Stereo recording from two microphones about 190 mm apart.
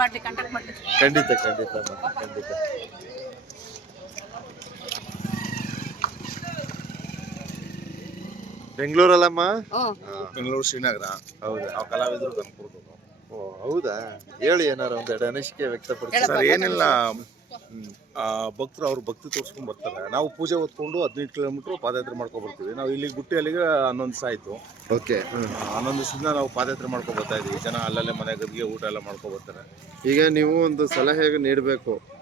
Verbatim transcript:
ಖಂಡಿತ ಖಂಡಿತ ಖಂಡಿತ. ಬೆಂಗಳೂರಲ್ಲಮ್ಮ? ಬೆಂಗಳೂರು ಶ್ರೀನಗರ. ಹೌದಾ? ನಾವು ಕಲಾವಿದರು ಕನ್ಪುರದವರು. ಓ ಹೌದಾ? ಹೇಳಿ ಏನಾರು ಒಂದೆರಡು ಅನಿಸಿಕೆ ವ್ಯಕ್ತಪಡಿಸಿ. ಸರ್ ಏನಿಲ್ಲ, ಭಕ್ತರು ಅವ್ರ ಭಕ್ತಿ ತೋರಿಸ್ಕೊಂಡು ಬರ್ತಾರೆ. ನಾವು ಪೂಜೆ ಹೊತ್ಕೊಂಡು ಹದಿನೆಂಟು ಕಿಲೋಮೀಟ್ರ್ ಪಾದಯಾತ್ರೆ ಮಾಡ್ಕೊಂಡು ಬರ್ತೀವಿ. ನಾವು ಇಲ್ಲಿಗೆ ಬಿಟ್ಟು ಅಲ್ಲಿಗೆ ಹನ್ನೊಂದು ದಿವಸ ಆಯಿತು. ಓಕೆ. ಹನ್ನೊಂದು ದಿವಸದಿಂದ ನಾವು ಪಾದಯಾತ್ರೆ ಮಾಡ್ಕೊಂಡು ಬರ್ತಾ ಇದ್ದೀವಿ. ಜನ ಅಲ್ಲಲ್ಲೇ ಮನೆ ಗದಿಗೆ ಊಟ ಎಲ್ಲ ಮಾಡ್ಕೊಂಡು ಬರ್ತಾರೆ. ಈಗ ನೀವು ಒಂದು ಸಲಹೆ ನೀಡಬೇಕು,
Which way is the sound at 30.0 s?
50° right (ahead or behind).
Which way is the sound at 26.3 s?
5° right (ahead or behind).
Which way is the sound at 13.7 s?
15° right (ahead or behind).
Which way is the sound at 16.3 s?
15° left (ahead or behind).